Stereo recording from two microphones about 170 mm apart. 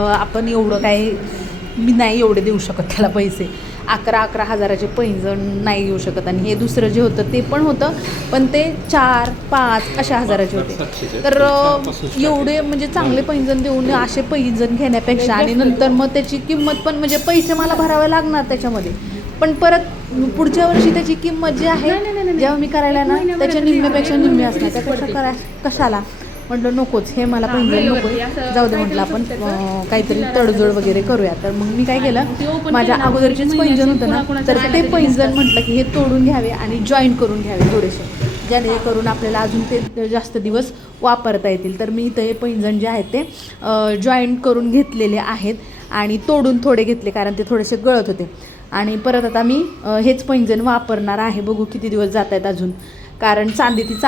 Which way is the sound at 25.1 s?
10° left (ahead or behind).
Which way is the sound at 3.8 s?
5° left (ahead or behind).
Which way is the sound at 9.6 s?
5° left (ahead or behind).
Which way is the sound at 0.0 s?
5° left (ahead or behind).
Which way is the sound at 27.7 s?
15° right (ahead or behind).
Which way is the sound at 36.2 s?
10° left (ahead or behind).